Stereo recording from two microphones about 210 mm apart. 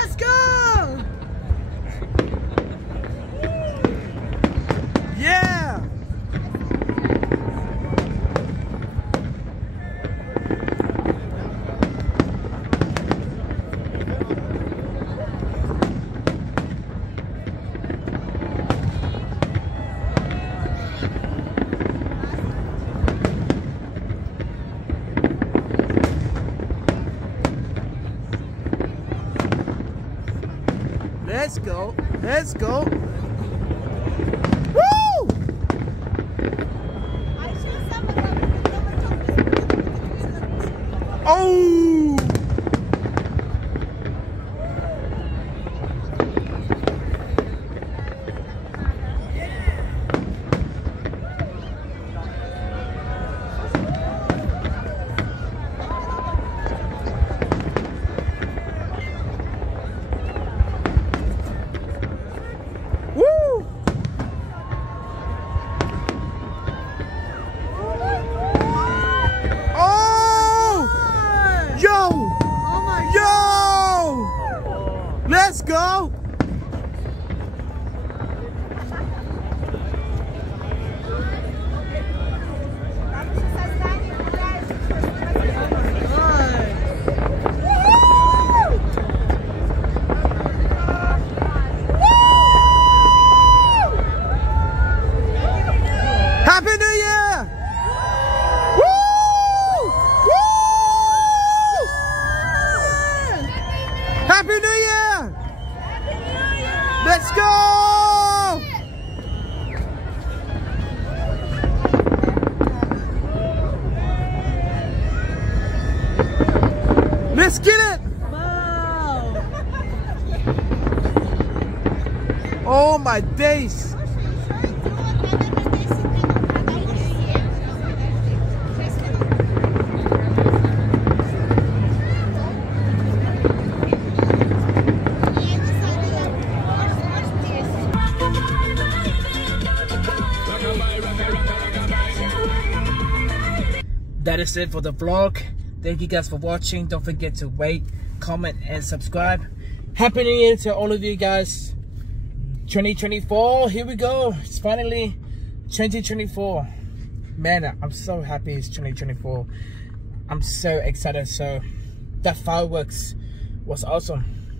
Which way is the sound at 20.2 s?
5° left (ahead or behind).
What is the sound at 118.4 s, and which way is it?
Vehicle, 30° left (ahead or behind).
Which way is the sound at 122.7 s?
15° right (ahead or behind).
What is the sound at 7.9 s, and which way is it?
Fireworks, centre (ahead or behind).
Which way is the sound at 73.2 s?
15° right (ahead or behind).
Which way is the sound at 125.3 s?
20° right (ahead or behind).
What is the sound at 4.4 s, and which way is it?
Fireworks, centre (ahead or behind).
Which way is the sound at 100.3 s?
15° right (ahead or behind).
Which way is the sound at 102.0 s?
50° left (ahead or behind).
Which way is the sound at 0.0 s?
50° left (ahead or behind).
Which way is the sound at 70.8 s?
50° left (ahead or behind).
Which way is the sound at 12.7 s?
Centre (ahead or behind).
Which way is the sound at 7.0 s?
40° right (ahead or behind).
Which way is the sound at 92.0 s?
20° right (ahead or behind).